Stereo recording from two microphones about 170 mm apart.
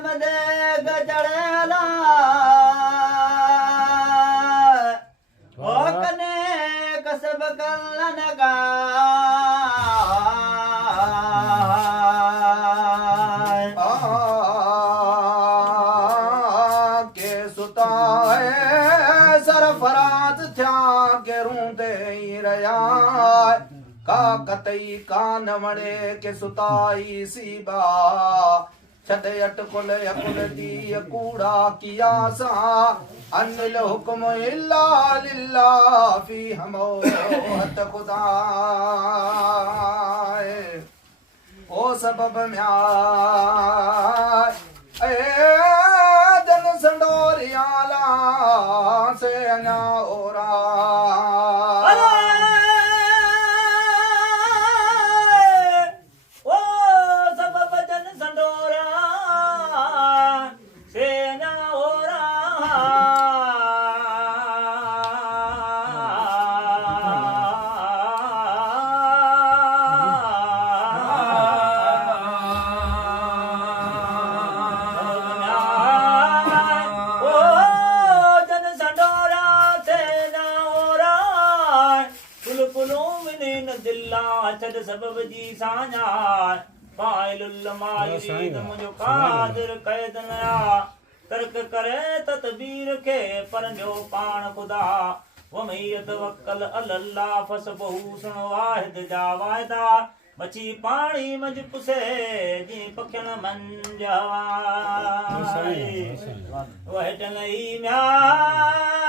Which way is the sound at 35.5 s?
30° left (ahead or behind).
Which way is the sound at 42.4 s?
30° left (ahead or behind).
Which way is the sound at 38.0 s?
30° left (ahead or behind).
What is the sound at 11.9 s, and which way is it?
Music, centre (ahead or behind).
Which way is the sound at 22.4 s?
30° left (ahead or behind).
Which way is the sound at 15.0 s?
30° left (ahead or behind).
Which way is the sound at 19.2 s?
30° left (ahead or behind).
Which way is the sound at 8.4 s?
5° left (ahead or behind).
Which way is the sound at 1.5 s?
Centre (ahead or behind).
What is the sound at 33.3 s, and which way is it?
Speech, 30° left (ahead or behind).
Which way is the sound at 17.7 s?
25° left (ahead or behind).